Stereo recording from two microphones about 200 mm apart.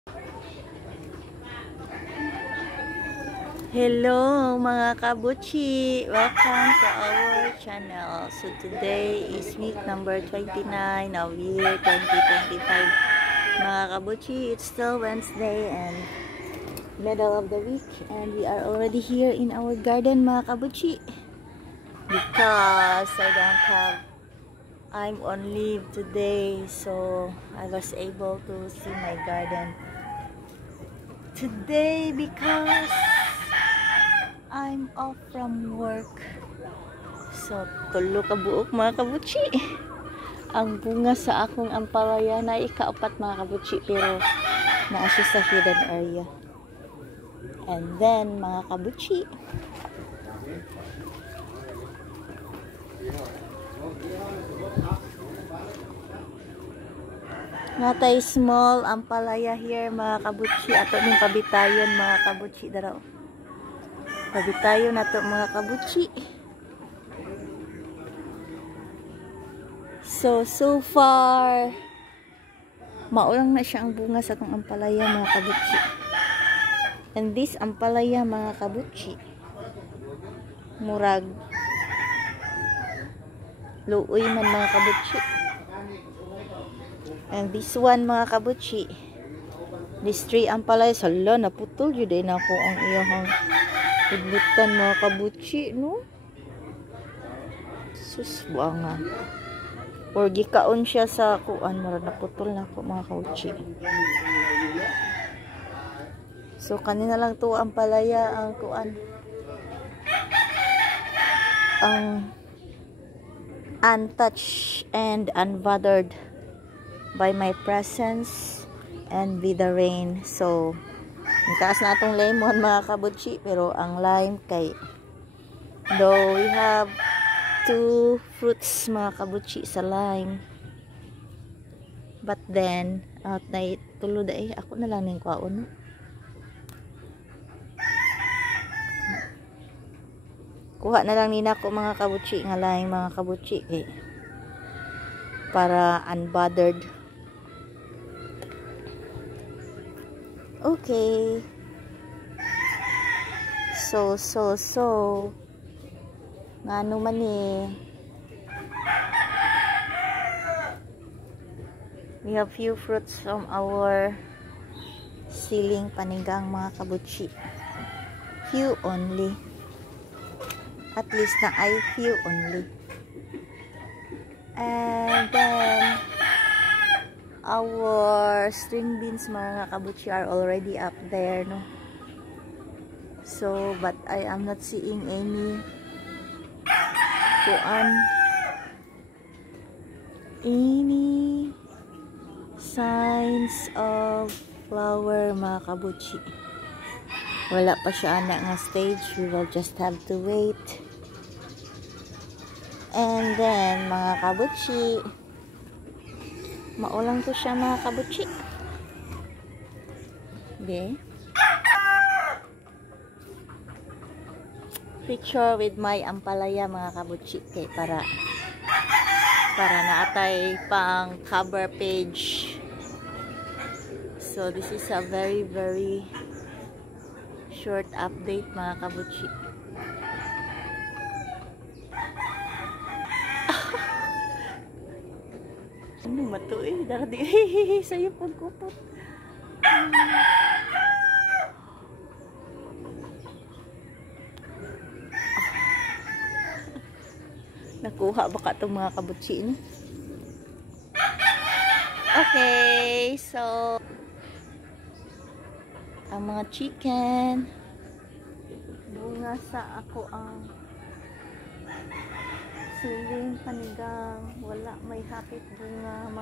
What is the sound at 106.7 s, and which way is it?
A woman's voice, 15° left (ahead or behind).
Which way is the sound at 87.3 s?
5° left (ahead or behind).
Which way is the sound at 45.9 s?
25° left (ahead or behind).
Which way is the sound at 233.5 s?
Centre (ahead or behind).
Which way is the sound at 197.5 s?
25° left (ahead or behind).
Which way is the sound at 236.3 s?
Centre (ahead or behind).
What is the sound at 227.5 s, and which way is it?
Speech, 5° right (ahead or behind).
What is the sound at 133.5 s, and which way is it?
Speech, centre (ahead or behind).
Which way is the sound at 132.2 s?
5° left (ahead or behind).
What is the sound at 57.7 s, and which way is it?
Speech, 25° left (ahead or behind).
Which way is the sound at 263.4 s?
Centre (ahead or behind).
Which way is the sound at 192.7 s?
30° left (ahead or behind).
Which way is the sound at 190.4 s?
20° left (ahead or behind).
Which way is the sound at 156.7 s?
15° left (ahead or behind).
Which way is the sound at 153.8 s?
20° left (ahead or behind).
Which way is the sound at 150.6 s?
20° left (ahead or behind).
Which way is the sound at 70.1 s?
30° left (ahead or behind).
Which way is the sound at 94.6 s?
5° right (ahead or behind).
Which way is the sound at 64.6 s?
10° left (ahead or behind).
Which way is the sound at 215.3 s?
10° left (ahead or behind).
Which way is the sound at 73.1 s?
45° left (ahead or behind).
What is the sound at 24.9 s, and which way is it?
A woman's voice, centre (ahead or behind).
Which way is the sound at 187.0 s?
50° left (ahead or behind).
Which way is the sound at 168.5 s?
20° left (ahead or behind).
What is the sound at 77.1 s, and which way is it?
A woman's voice, 10° right (ahead or behind).